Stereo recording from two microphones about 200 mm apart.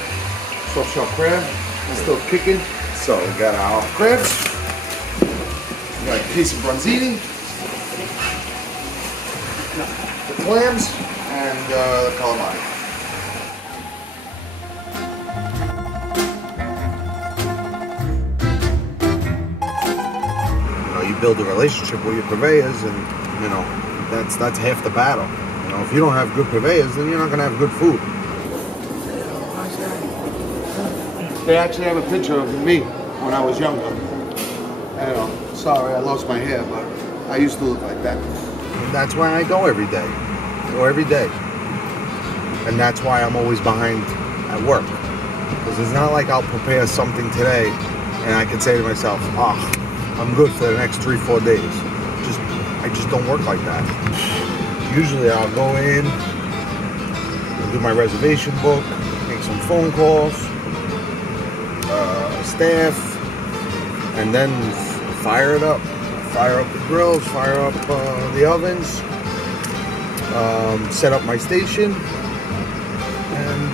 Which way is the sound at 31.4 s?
Centre (ahead or behind).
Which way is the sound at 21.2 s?
15° left (ahead or behind).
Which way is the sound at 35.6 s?
Centre (ahead or behind).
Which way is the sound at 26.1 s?
15° left (ahead or behind).